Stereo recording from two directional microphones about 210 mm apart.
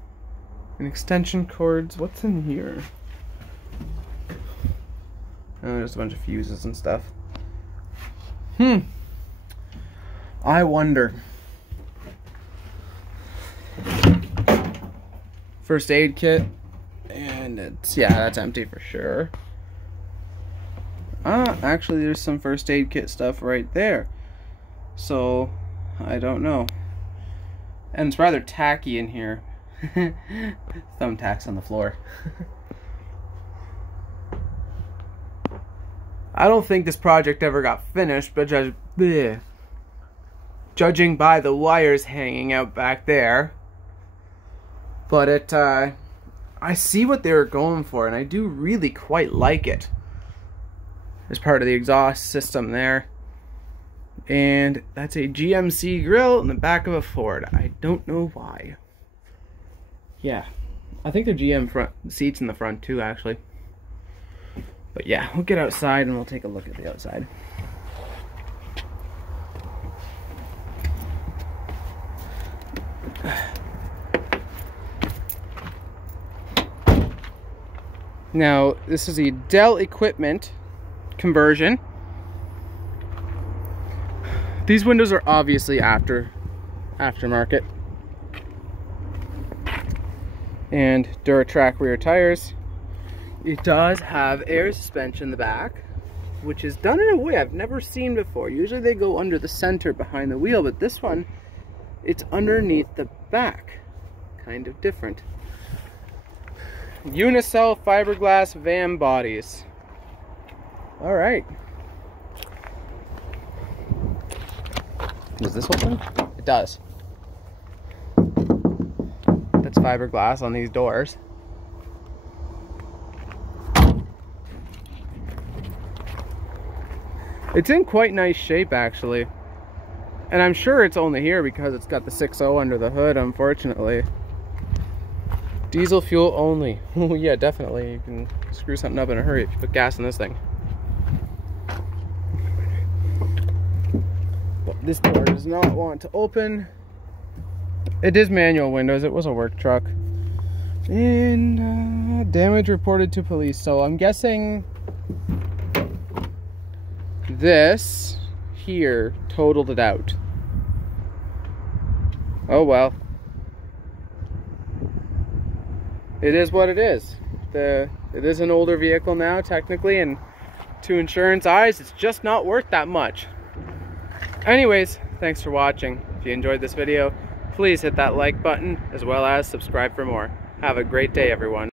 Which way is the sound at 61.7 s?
10° right (ahead or behind).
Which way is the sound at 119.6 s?
15° left (ahead or behind).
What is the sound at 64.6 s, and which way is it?
Speech, centre (ahead or behind).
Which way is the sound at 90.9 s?
Centre (ahead or behind).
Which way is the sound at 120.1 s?
10° left (ahead or behind).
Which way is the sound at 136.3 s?
10° right (ahead or behind).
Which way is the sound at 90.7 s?
Centre (ahead or behind).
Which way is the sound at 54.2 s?
10° right (ahead or behind).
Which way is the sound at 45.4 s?
15° right (ahead or behind).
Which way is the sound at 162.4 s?
Centre (ahead or behind).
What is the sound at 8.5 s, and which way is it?
Speech, 25° right (ahead or behind).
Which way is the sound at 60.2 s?
25° right (ahead or behind).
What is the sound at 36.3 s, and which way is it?
Speech, 10° right (ahead or behind).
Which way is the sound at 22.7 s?
5° right (ahead or behind).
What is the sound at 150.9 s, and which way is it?
Speech, 15° right (ahead or behind).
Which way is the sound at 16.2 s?
20° right (ahead or behind).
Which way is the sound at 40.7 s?
10° right (ahead or behind).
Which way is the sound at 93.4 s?
15° right (ahead or behind).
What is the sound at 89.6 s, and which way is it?
Vehicle, centre (ahead or behind).